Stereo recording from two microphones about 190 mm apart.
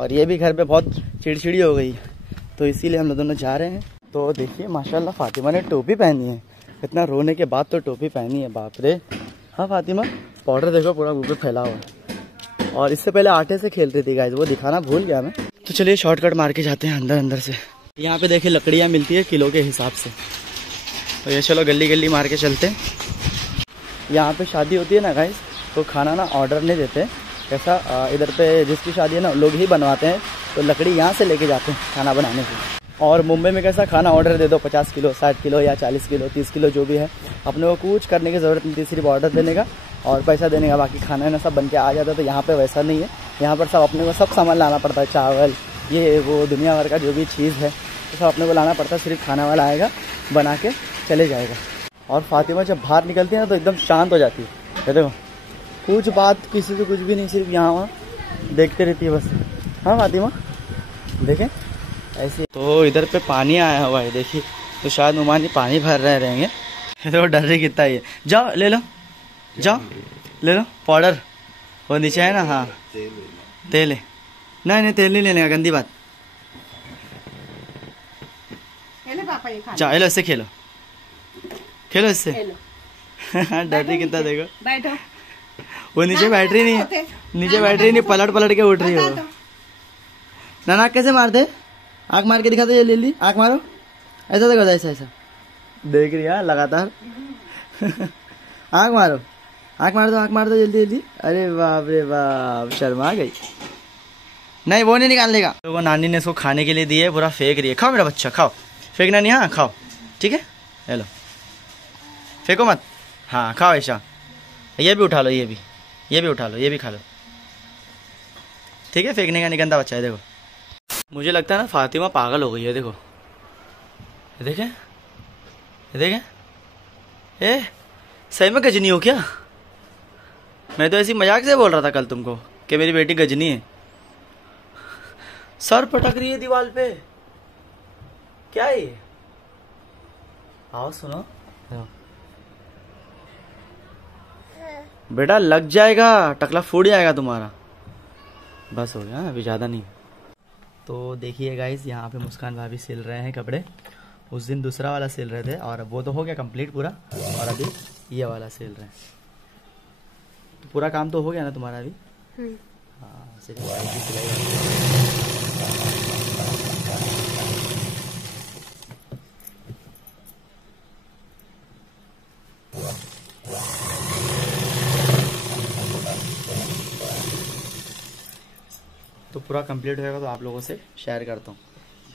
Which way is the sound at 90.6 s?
10° right (ahead or behind).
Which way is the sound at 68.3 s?
5° left (ahead or behind).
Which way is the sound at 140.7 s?
15° left (ahead or behind).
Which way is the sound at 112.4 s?
Centre (ahead or behind).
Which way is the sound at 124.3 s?
10° left (ahead or behind).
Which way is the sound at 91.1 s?
15° right (ahead or behind).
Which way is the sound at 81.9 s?
Centre (ahead or behind).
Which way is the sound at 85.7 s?
Centre (ahead or behind).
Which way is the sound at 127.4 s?
15° left (ahead or behind).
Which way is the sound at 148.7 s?
10° right (ahead or behind).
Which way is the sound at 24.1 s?
10° left (ahead or behind).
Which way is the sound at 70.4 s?
10° left (ahead or behind).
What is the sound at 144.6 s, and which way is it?
A child's voice, 10° right (ahead or behind).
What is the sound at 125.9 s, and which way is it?
Speech, 10° left (ahead or behind).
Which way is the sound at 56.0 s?
20° left (ahead or behind).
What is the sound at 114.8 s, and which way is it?
A man's voice, centre (ahead or behind).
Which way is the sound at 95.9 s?
10° right (ahead or behind).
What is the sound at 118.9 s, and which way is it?
A man's voice, 10° left (ahead or behind).